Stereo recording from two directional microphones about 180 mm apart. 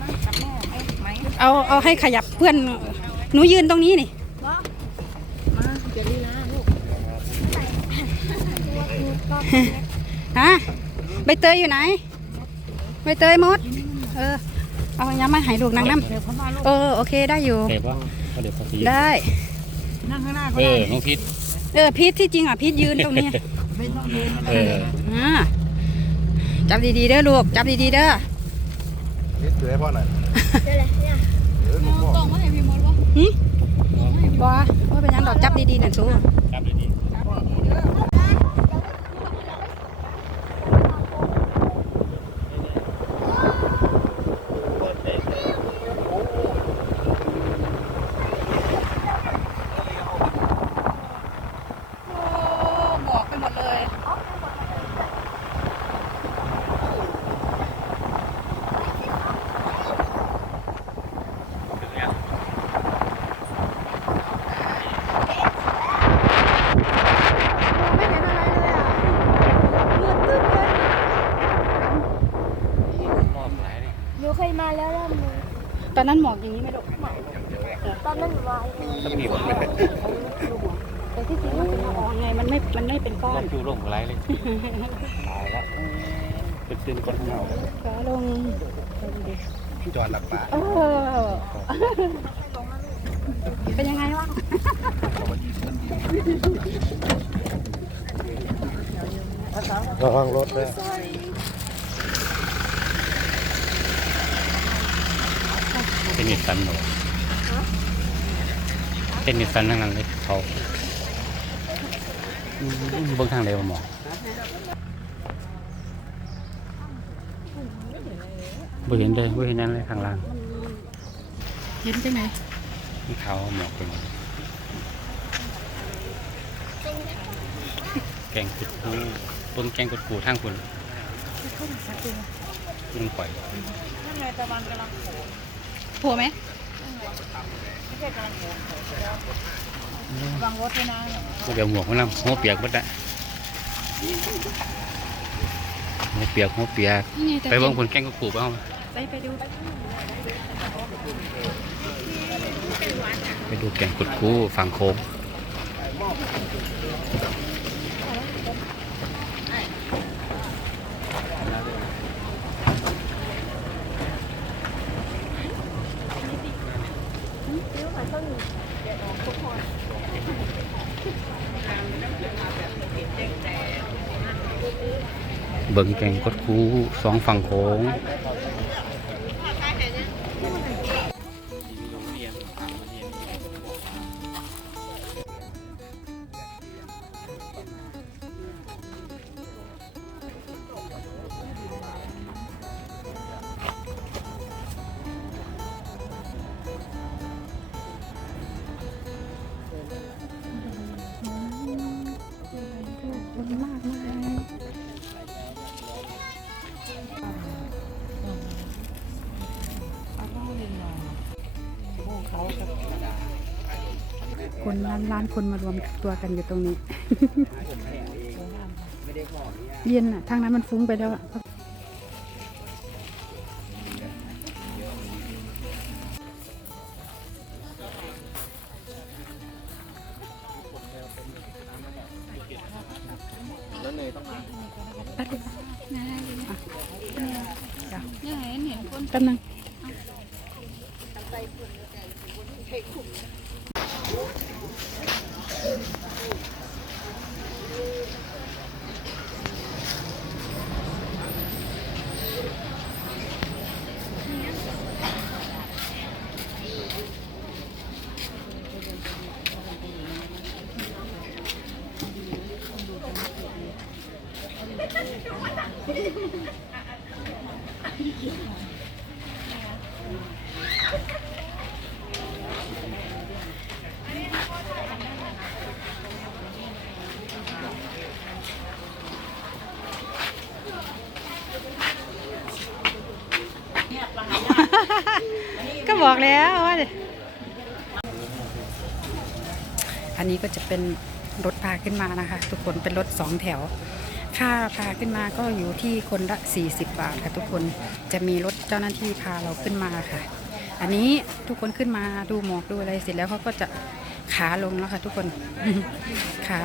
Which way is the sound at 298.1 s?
5° right (ahead or behind).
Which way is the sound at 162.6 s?
25° left (ahead or behind).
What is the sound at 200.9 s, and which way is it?
Music, centre (ahead or behind).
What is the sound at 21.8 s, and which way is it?
Speech, 15° left (ahead or behind).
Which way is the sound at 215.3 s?
Centre (ahead or behind).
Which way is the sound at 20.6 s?
50° right (ahead or behind).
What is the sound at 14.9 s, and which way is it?
Speech, 5° right (ahead or behind).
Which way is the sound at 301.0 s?
5° right (ahead or behind).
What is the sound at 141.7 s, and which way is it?
Speech, 15° right (ahead or behind).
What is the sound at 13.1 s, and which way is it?
Speech, 20° right (ahead or behind).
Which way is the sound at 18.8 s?
10° right (ahead or behind).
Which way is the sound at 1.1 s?
5° right (ahead or behind).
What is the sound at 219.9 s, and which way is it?
Speech, centre (ahead or behind).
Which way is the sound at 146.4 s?
5° right (ahead or behind).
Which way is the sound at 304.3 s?
Centre (ahead or behind).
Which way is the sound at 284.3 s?
10° right (ahead or behind).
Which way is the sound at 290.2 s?
5° right (ahead or behind).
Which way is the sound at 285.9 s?
15° right (ahead or behind).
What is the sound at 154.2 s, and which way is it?
Speech, 15° right (ahead or behind).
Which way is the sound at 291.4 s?
Centre (ahead or behind).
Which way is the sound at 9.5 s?
10° right (ahead or behind).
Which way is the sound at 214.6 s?
15° right (ahead or behind).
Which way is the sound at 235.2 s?
10° right (ahead or behind).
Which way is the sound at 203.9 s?
Centre (ahead or behind).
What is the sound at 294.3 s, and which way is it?
Speech, centre (ahead or behind).